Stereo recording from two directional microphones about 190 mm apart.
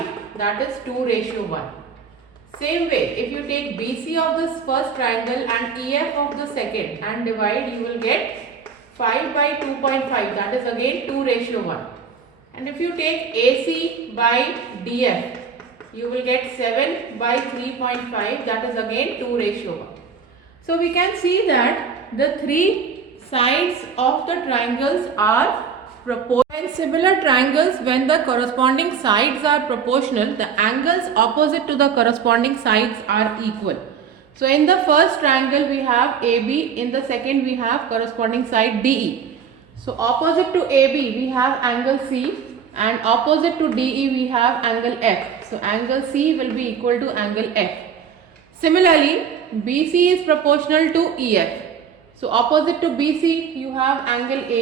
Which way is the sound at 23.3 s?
30° left (ahead or behind).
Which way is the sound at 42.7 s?
35° right (ahead or behind).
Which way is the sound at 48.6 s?
50° right (ahead or behind).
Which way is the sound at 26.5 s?
20° right (ahead or behind).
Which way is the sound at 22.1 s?
45° left (ahead or behind).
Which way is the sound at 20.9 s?
60° left (ahead or behind).